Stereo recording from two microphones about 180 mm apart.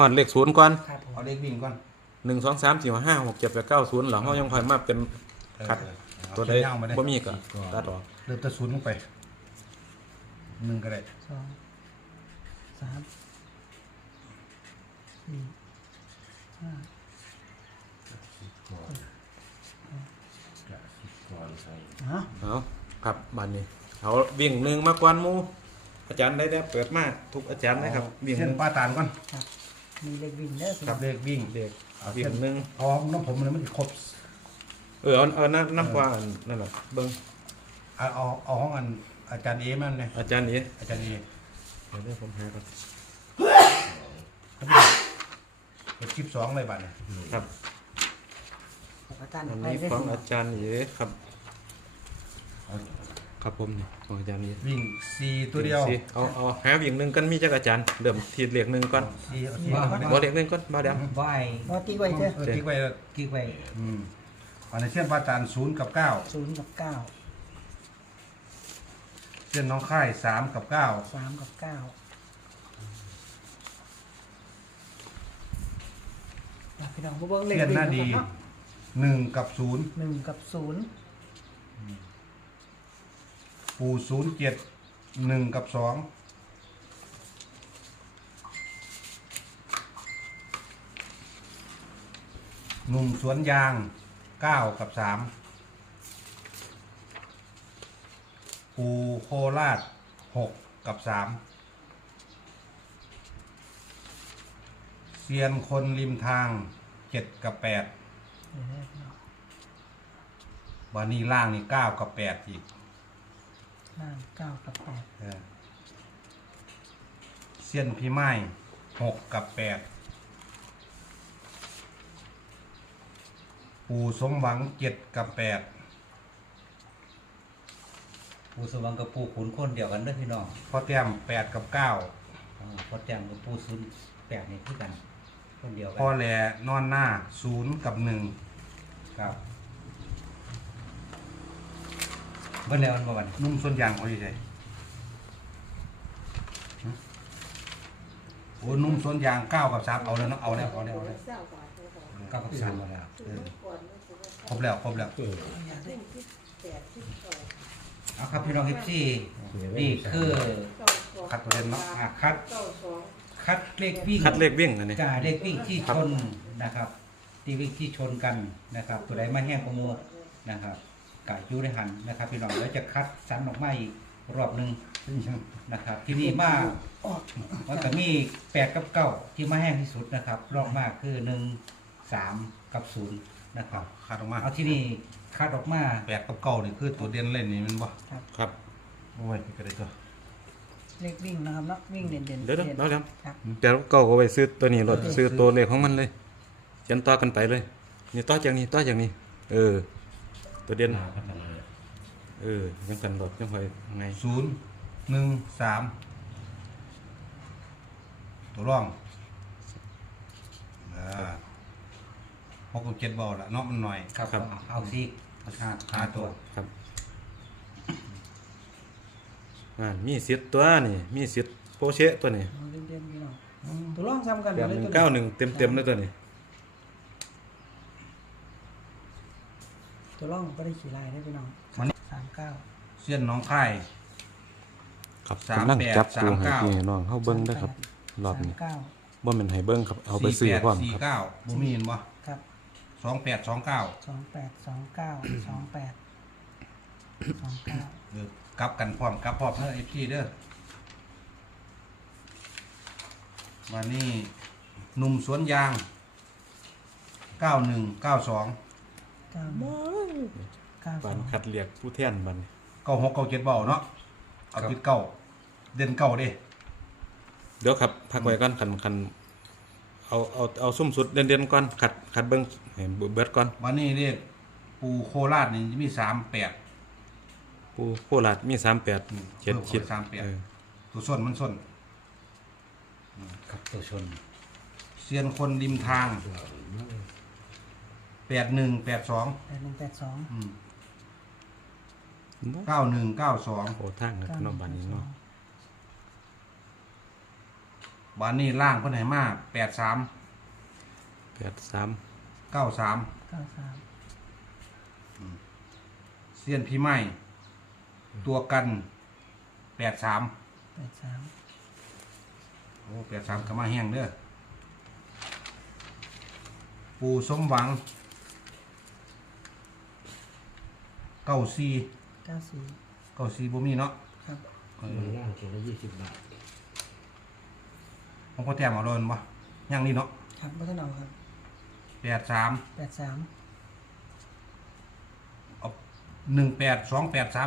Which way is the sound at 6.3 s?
30° right (ahead or behind).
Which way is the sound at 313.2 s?
5° right (ahead or behind).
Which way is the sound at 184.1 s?
5° right (ahead or behind).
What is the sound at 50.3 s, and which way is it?
Speech, 40° right (ahead or behind).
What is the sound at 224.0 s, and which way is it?
A man's voice, 30° left (ahead or behind).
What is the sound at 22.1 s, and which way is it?
Speech, 25° left (ahead or behind).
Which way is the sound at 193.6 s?
60° right (ahead or behind).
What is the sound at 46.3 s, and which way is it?
Speech, 5° right (ahead or behind).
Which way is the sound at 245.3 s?
55° right (ahead or behind).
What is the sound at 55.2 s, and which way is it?
Speech, 10° right (ahead or behind).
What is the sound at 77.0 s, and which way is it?
Speech, 45° left (ahead or behind).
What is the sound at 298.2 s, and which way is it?
Speech, 5° right (ahead or behind).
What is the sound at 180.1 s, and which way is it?
Speech, 50° right (ahead or behind).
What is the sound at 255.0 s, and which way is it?
Speech, centre (ahead or behind).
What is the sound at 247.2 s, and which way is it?
A man's voice, 50° right (ahead or behind).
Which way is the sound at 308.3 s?
5° right (ahead or behind).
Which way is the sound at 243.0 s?
5° right (ahead or behind).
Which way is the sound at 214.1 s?
50° right (ahead or behind).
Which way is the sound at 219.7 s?
50° right (ahead or behind).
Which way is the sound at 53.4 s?
50° right (ahead or behind).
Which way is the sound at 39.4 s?
5° right (ahead or behind).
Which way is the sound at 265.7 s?
5° right (ahead or behind).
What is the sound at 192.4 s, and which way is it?
Speech, 50° right (ahead or behind).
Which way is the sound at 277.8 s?
50° right (ahead or behind).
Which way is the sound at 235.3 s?
40° right (ahead or behind).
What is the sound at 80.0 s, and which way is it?
Speech, 15° left (ahead or behind).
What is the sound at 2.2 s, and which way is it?
Speech, 25° right (ahead or behind).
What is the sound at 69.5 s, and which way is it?
Speech, 5° right (ahead or behind).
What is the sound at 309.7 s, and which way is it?
Speech, 5° right (ahead or behind).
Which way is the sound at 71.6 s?
15° left (ahead or behind).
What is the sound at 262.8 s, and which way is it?
A man's voice, 10° right (ahead or behind).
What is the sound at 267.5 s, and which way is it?
A man's voice, 40° right (ahead or behind).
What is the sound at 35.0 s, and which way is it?
A man's voice, 45° right (ahead or behind).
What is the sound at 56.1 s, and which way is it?
Speech, 50° right (ahead or behind).